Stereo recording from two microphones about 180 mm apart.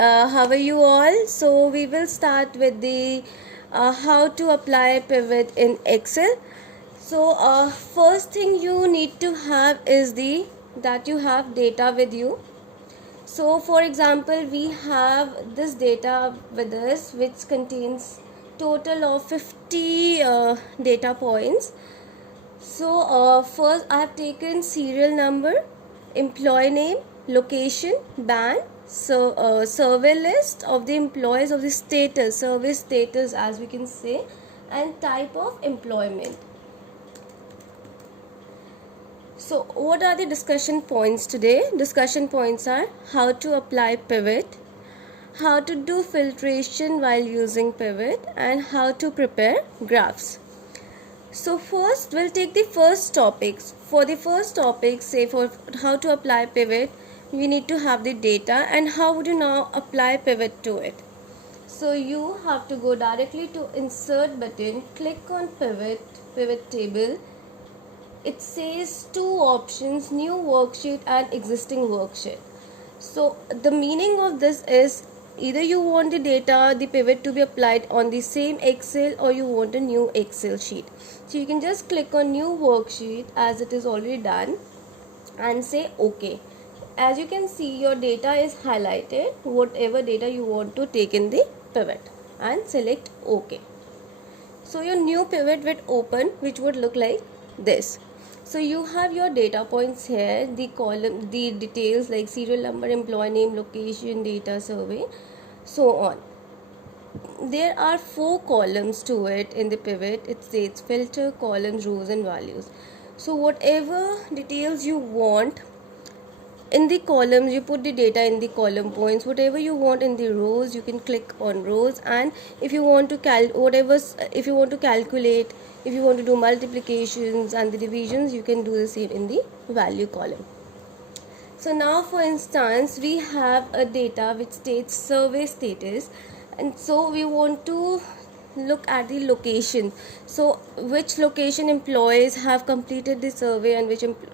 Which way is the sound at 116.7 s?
70° right (ahead or behind).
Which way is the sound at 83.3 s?
60° right (ahead or behind).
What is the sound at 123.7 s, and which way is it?
A woman's voice, 65° right (ahead or behind).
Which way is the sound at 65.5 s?
55° right (ahead or behind).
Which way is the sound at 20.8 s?
70° right (ahead or behind).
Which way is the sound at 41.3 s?
65° right (ahead or behind).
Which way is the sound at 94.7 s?
60° right (ahead or behind).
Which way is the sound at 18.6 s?
60° right (ahead or behind).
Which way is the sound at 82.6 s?
55° right (ahead or behind).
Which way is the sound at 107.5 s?
60° right (ahead or behind).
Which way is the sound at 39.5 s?
60° right (ahead or behind).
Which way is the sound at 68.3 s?
50° right (ahead or behind).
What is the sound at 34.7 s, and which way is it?
A woman's voice, 50° right (ahead or behind).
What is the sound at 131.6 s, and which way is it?
A woman's voice, 65° right (ahead or behind).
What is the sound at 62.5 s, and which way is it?
A woman's voice, 55° right (ahead or behind).